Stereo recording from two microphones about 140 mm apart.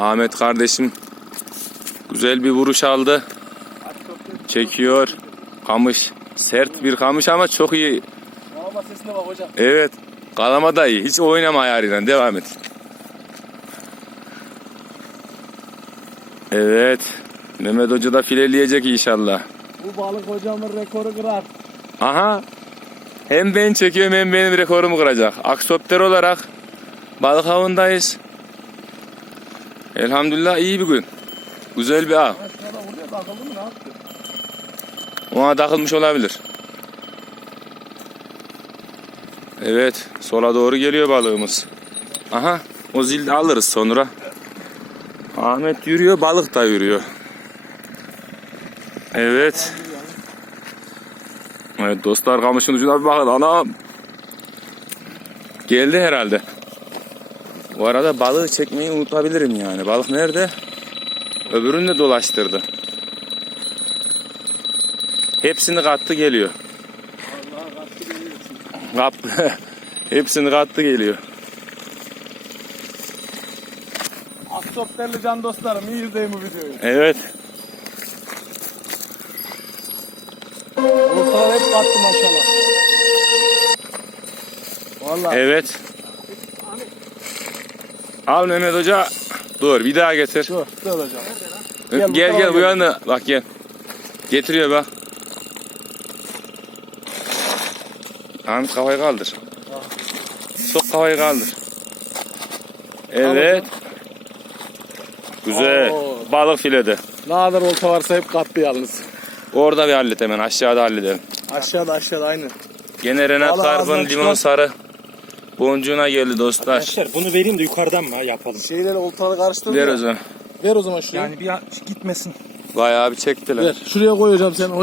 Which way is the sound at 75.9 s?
15° right (ahead or behind).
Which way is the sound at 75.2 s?
5° right (ahead or behind).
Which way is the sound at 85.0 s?
Centre (ahead or behind).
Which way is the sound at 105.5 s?
15° right (ahead or behind).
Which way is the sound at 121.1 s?
20° right (ahead or behind).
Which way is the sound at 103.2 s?
10° right (ahead or behind).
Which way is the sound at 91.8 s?
5° right (ahead or behind).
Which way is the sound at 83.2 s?
90° left.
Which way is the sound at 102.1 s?
30° left (ahead or behind).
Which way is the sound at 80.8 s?
90° left.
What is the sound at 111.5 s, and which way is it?
Speech, 25° left (ahead or behind).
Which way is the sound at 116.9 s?
55° right (ahead or behind).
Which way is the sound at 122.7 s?
Centre (ahead or behind).